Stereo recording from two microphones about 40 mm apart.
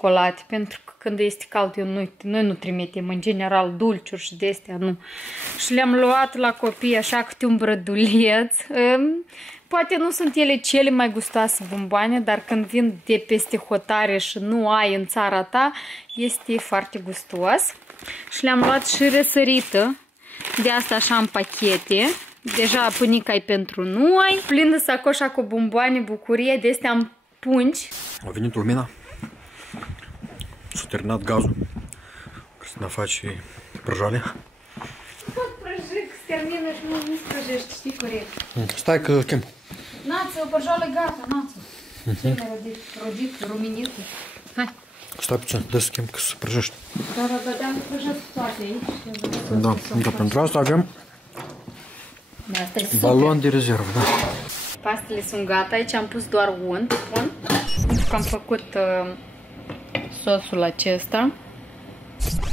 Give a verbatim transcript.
ciocolate, pentru că când este cald, eu nu, noi nu trimitem în general dulciuri și de-astea, nu. Și le-am luat la copii așa câte un brăduleț. Poate nu sunt ele cele mai gustoase bomboane, dar când vin de peste hotare și nu ai în țara ta, este foarte gustos. Și le-am luat și răsărită, de asta așa în pachete. Deja punica-i pentru noi. Plină sacoșa cu bomboane, bucurie, de astea în pungi. A venit lumina. S-a terminat gazul. Cristina face prăjale. Tot prăjic, se termină și nu nu prăjești, știi corect. Stai că chem. Nață, prăjale gata, nață. Ce mai rodit, rodit, ruminitul. Hai. Stai puțin, dă să chem că să prăjești. Dar vedeam că prăjesc toate aici. Da, da, pentru asta avem balon de rezervă, da. Pastele sunt gata, aici am pus doar unt, bun. Am făcut uh, sosul acesta.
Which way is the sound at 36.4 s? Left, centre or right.
Left.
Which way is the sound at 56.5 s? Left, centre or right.
Centre.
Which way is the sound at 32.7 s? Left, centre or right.
Centre.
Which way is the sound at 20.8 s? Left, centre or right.
Left.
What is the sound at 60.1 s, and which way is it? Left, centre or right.
A woman's voice, right.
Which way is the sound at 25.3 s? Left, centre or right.
Centre.